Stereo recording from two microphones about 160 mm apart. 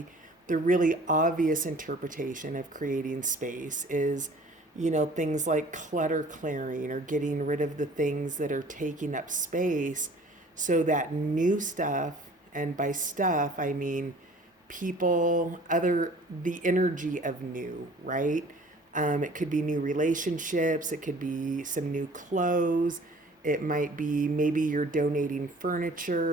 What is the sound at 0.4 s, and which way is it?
Speech, 55° right (ahead or behind).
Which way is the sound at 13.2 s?
55° right (ahead or behind).